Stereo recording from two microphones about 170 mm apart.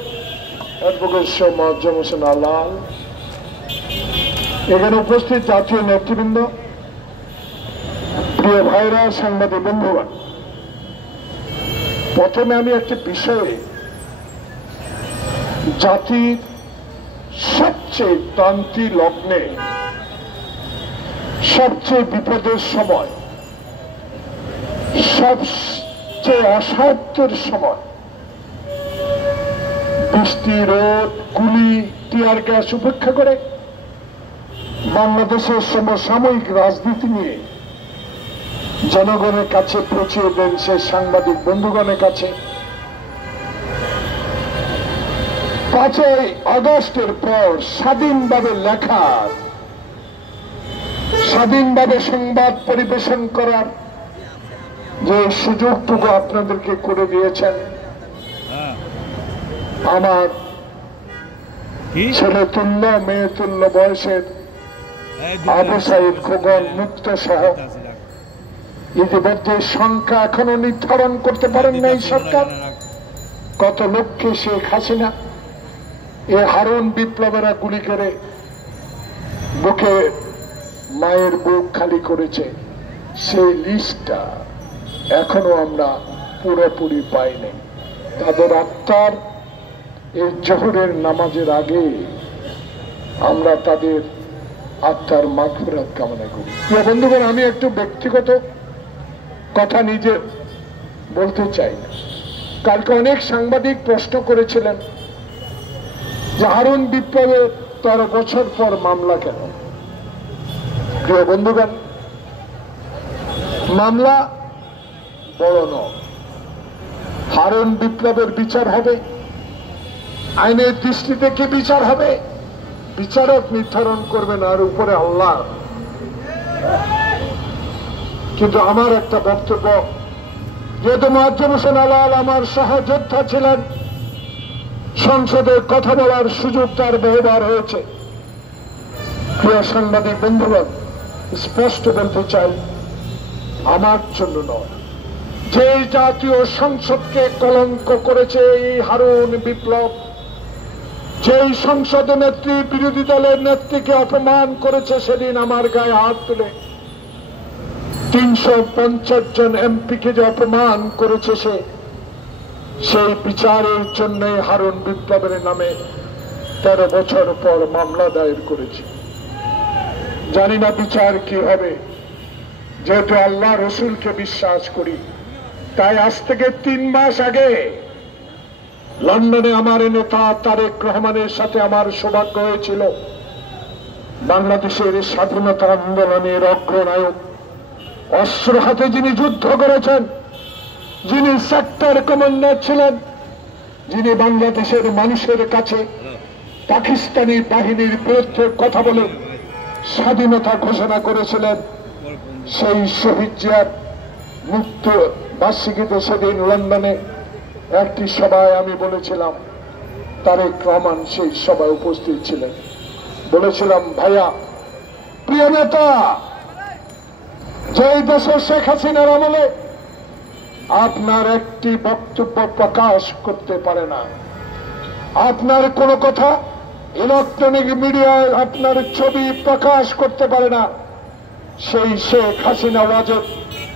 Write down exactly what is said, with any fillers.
Advocate Sheikh Moazzem Hossain Alal, এখানে উপস্থিত জাতীয় নেতৃবৃন্দ, প্রিয় ভাইরা, সাংবাদিক বন্ধুগণ, প্রথমে আমি একটি বিষয়ে জাতির সবচেয়ে ক্রান্তি লগ্নে, সবচেয়ে বিপদের সময়, সবচেয়ে অসাধ্যের সময় বৃষ্টি, রোদ, গুলি, টিয়ার গ্যাস উপেক্ষা করে বাংলাদেশের সমসাময়িক রাজনীতি নিয়ে জনগণের কাছে পৌঁছে দেন সে সাংবাদিক বন্ধুগণের কাছে। পাঁচই আগস্টের পর স্বাধীনভাবে লেখা, স্বাধীনভাবে সংবাদ পরিবেশন করার যে সুযোগটুকু আপনাদেরকে করে দিয়েছেন, আমার ছেলে তুল্য, মেয়ে তুল্য বয়সের আবু সাইদ খোকন মুক্ত সহ ইতিমধ্যে সংখ্যা এখনো নির্ধারণ করতে পারেন নাই সরকার, কত লোককে শেখ হাসিনা এ হারুন বিপ্লবেরা গুলি করে বুকে মায়ের বুক খালি করেছে, সেই লিস্টটা এখনো আমরা পুরোপুরি পাইনি। তাদের আত্মার এই জোহরের নামাজের আগে আমরা তাদের আত্মার মাগফিরাত কামনা করি। বন্ধুগণ, আমি একটু ব্যক্তিগত কথা নিজে বলতে চাই না। কালকে অনেক সাংবাদিক প্রশ্ন করেছিলেন যে হারুন বিপ্লবের তেরো বছর পর মামলা কেন? প্রিয় বন্ধুগণ, মামলা বড় নয়, হারুন বিপ্লবের বিচার হবে, আইনের দৃষ্টিতে কি বিচার হবে বিচারক নির্ধারণ করবেন, আর উপরে আল্লাহ। কিন্তু আমার একটা বক্তব্য, যেহেতু মোয়াজ্জেম হোসেন আলাল আমার সহযোদ্ধা ছিলেন, সংসদে কথা বলার সুযোগ তার বহুবার হয়েছে। প্রিয় সাংবাদিক বন্ধুগণ, স্পষ্ট বলতে চাই, আমার জন্য নয়, যে জাতীয় সংসদকে কলঙ্ক করেছে এই হারুন বিপ্লব, যেই সংসদ নেত্রী বিরোধী দলের নেত্রীকে অপমান করেছে, সেদিন আমার গায়ে হাত তুলে তিনশো পঞ্চাশ জন এমপিকে যে অপমান করেছে, সে সেই বিচারের জন্য হারুন বিপ্লবের নামে তেরো বছর পর মামলা দায়ের করেছে। জানি না বিচার কি হবে, যেহেতু আল্লাহ রসুলকে বিশ্বাস করি, তাই আজ থেকে তিন মাস আগে লন্ডনে আমার নেতা তারেক রহমানের সাথে আমার সৌভাগ্য হয়েছিল। বাংলাদেশের স্বাধীনতা আন্দোলনের অগ্রনায়ক, অস্ত্র হাতে যিনি যুদ্ধ করেছেন, যিনি সেক্টর কমান্ডার ছিলেন, যিনি বাংলাদেশের মানুষের কাছে পাকিস্তানি বাহিনীর বিরুদ্ধে কথা বলে স্বাধীনতা ঘোষণা করেছিলেন, সেই শহীদ জিয়ার মুক্ত বার্ষিকীতে সেদিন লন্ডনে একটি সভায় আমি বলেছিলাম, তারেক রহমান সেই সভায় উপস্থিত ছিলেন, বলেছিলাম, ভাইয়া, প্রিয় নেতা, যে দেশে শেখ হাসিনার আমলে আপনার একটি বক্তব্য প্রকাশ করতে পারে না, আপনার কোনো কথা ইলেকট্রনিক মিডিয়ায় আপনার ছবি প্রকাশ করতে পারে না, সেই শেখ হাসিনা ওয়াজেদ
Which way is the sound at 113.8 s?
25° left (ahead or behind).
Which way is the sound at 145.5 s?
30° left (ahead or behind).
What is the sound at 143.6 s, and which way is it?
A man's voice, 30° left (ahead or behind).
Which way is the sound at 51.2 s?
30° left (ahead or behind).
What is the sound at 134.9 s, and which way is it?
A man's voice, 30° left (ahead or behind).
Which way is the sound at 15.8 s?
25° left (ahead or behind).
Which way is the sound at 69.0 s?
25° left (ahead or behind).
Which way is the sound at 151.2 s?
30° left (ahead or behind).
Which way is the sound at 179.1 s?
40° left (ahead or behind).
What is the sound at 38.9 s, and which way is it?
A man's voice, 25° left (ahead or behind).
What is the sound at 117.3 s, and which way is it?
A man's voice, 30° left (ahead or behind).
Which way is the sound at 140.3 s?
35° left (ahead or behind).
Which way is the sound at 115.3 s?
25° left (ahead or behind).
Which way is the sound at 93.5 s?
30° left (ahead or behind).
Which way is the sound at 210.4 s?
30° left (ahead or behind).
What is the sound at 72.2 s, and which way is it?
Speech, 40° left (ahead or behind).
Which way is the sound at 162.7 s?
35° left (ahead or behind).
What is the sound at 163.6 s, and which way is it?
A man's voice, 35° left (ahead or behind).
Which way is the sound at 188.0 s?
30° left (ahead or behind).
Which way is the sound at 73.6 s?
25° left (ahead or behind).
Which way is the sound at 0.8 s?
25° left (ahead or behind).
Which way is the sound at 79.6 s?
30° left (ahead or behind).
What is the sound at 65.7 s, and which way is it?
Speech, 25° left (ahead or behind).